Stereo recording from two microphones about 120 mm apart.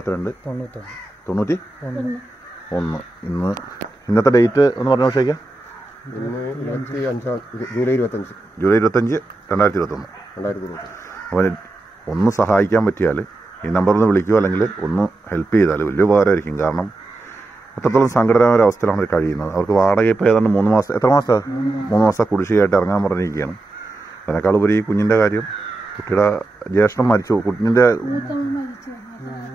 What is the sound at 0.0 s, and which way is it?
Speech, 20° left (ahead or behind).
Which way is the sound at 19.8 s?
15° left (ahead or behind).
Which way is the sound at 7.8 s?
20° left (ahead or behind).